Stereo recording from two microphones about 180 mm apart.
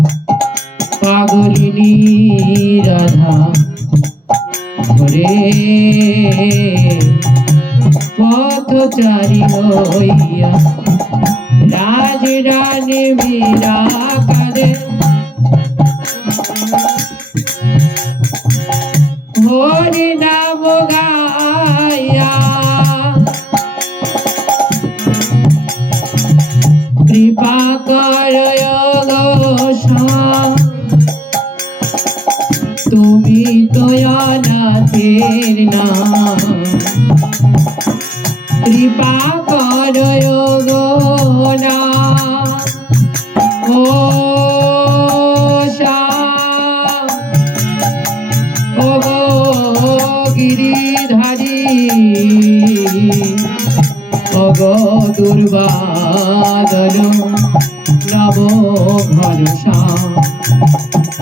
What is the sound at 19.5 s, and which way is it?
Music, 45° left (ahead or behind).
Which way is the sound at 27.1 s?
45° left (ahead or behind).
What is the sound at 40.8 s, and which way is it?
Music, 45° left (ahead or behind).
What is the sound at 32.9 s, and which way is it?
Music, 50° left (ahead or behind).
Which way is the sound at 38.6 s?
45° left (ahead or behind).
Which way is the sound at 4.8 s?
45° left (ahead or behind).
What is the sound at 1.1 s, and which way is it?
Music, 45° left (ahead or behind).